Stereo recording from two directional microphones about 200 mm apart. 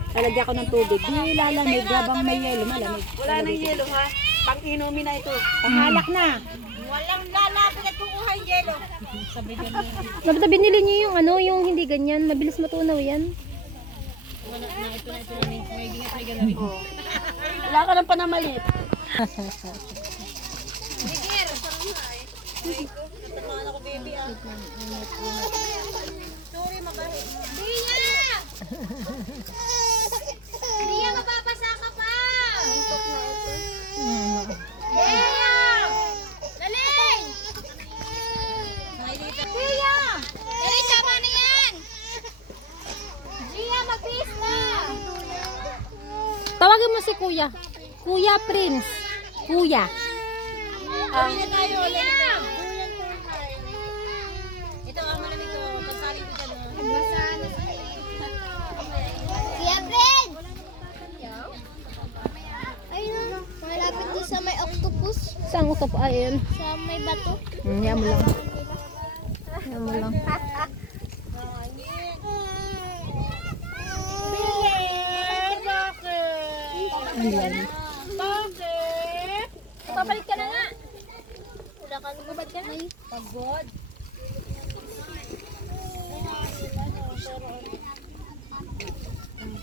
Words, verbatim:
Lalagyan ko ng tubig. Di lalamig habang may yelo, malamig. Wala nang yelo ha. Pang-inumin na ito. Panghalak na. Walang lalapit at kukuha yung yelo. Dapat binili niyo yung ano, yung hindi ganyan. Mabilis matunaw yan. Wala na, ito na ito na. May gingat, may galawin. Wala ka ng panamalit. Sigir. Natamaan ako baby ah. Sorry, mabahit. Dia! Dia, mababasa ka pa! Dia! Daling! Dia! Daling, tama na yan! Dia, mag-peace na! Tawagin mo si Kuya. Kuya Prince. Kuya. Um, Kuya! Ito ang malamig ko. Pagsaling ko dyan. Magbasa na sa Kuya Prince! Ayun. Malapit din sa may octopus. Saan octopus? Ayun. Sa may bato. Hmm, yan mo lang. Yan mo lang. Bakit? Bakit? Pabalik ka na nga. Wala ka nung gubad ka na. Pagod.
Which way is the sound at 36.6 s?
60° left (ahead or behind).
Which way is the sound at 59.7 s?
30° left (ahead or behind).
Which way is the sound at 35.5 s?
65° right (ahead or behind).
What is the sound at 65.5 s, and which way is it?
Speech, 10° right (ahead or behind).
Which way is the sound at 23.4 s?
25° right (ahead or behind).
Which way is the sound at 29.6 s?
40° right (ahead or behind).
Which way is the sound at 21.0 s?
40° right (ahead or behind).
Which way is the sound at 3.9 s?
60° left (ahead or behind).